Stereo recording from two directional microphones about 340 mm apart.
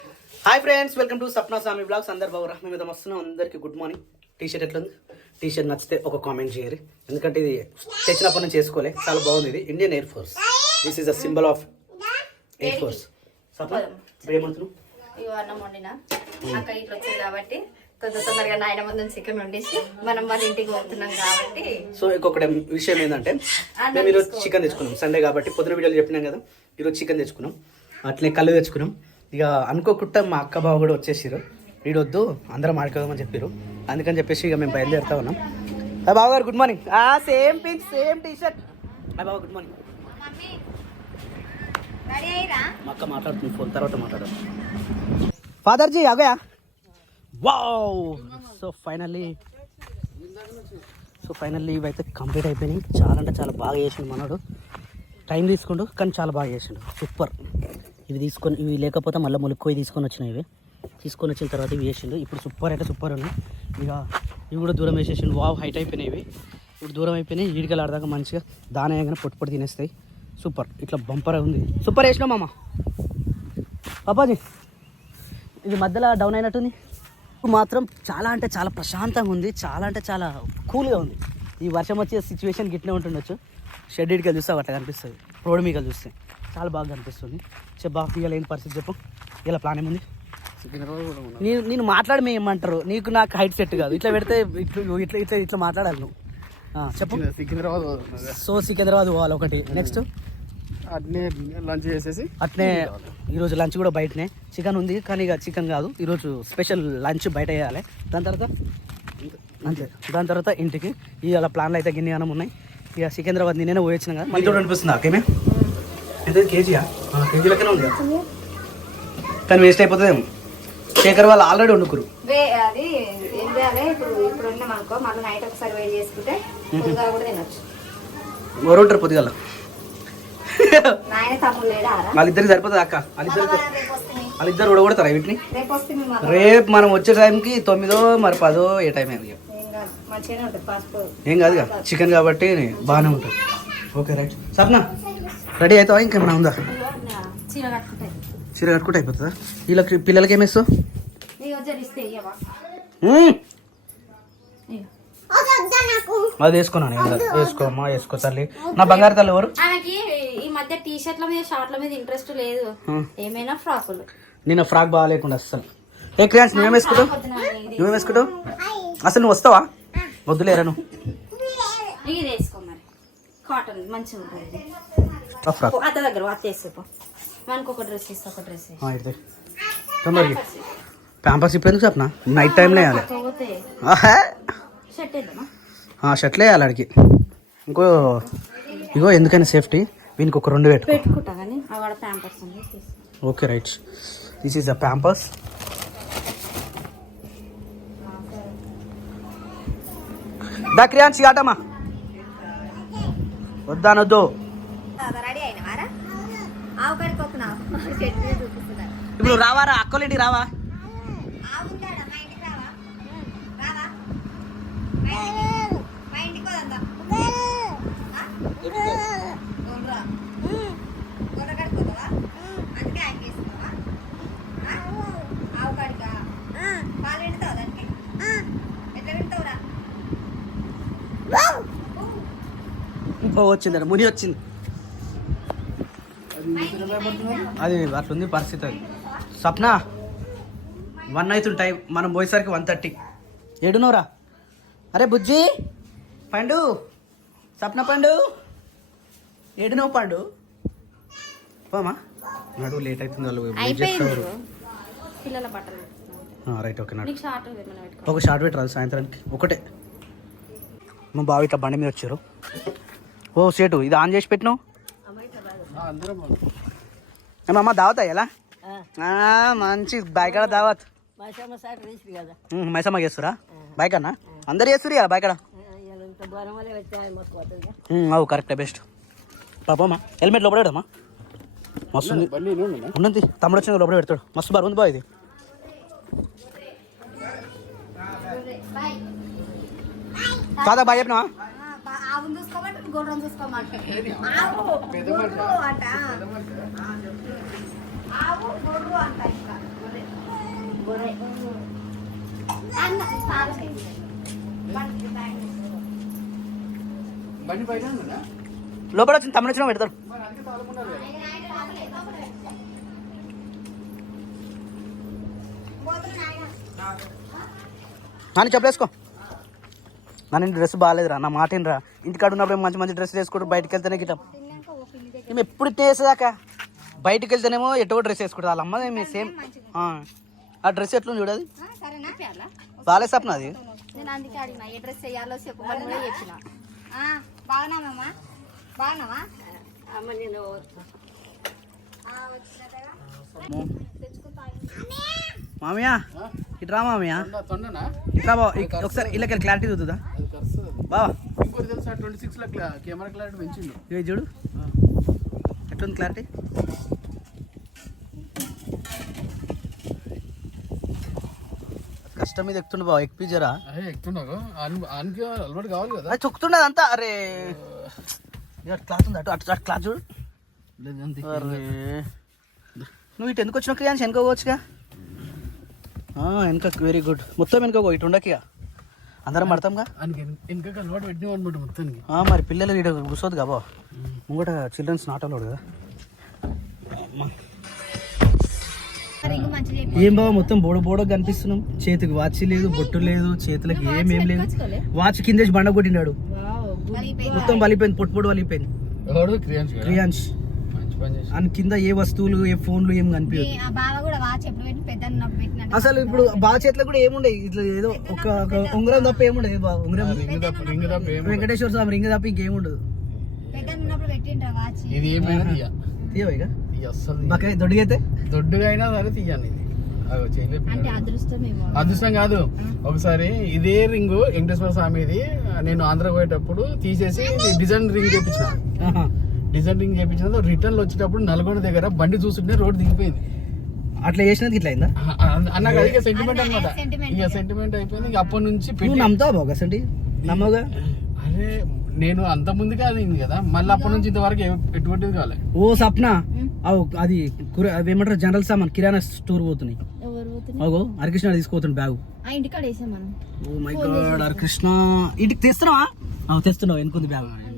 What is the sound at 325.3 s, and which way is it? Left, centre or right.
Speech, centre.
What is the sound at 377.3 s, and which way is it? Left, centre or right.
Speech, right.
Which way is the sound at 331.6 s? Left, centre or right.
Left.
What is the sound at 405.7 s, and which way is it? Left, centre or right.
Speech, centre.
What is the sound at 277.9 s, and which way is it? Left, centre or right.
Speech, centre.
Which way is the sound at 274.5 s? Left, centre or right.
Centre.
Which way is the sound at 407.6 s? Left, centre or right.
Centre.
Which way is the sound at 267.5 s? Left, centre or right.
Centre.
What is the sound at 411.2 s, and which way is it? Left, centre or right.
Speech, centre.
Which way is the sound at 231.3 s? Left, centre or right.
Centre.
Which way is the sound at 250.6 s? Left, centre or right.
Centre.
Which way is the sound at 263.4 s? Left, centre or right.
Centre.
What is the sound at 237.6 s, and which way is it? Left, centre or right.
A man's voice, centre.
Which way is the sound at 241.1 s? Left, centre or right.
Centre.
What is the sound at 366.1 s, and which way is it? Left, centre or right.
Speech, centre.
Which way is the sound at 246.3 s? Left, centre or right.
Centre.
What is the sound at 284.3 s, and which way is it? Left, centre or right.
Speech, left.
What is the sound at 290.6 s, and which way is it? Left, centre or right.
Speech, centre.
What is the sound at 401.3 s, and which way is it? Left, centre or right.
Speech, centre.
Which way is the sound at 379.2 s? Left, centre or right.
Centre.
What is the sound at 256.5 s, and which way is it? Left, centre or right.
Speech, centre.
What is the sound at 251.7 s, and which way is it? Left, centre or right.
A man's voice, centre.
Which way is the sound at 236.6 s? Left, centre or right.
Centre.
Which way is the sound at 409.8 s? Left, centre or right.
Centre.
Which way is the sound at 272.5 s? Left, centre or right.
Centre.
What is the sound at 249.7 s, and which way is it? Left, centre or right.
Speech, centre.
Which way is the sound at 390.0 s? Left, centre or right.
Centre.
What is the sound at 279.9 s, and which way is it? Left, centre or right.
Speech, left.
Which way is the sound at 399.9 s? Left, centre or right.
Centre.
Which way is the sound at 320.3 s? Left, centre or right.
Centre.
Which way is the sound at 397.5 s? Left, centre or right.
Centre.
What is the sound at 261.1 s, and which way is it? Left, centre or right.
Speech, centre.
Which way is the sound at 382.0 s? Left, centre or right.
Centre.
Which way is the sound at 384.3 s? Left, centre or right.
Centre.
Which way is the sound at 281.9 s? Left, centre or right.
Centre.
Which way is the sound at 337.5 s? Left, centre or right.
Centre.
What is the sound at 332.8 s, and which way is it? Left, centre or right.
Speech, centre.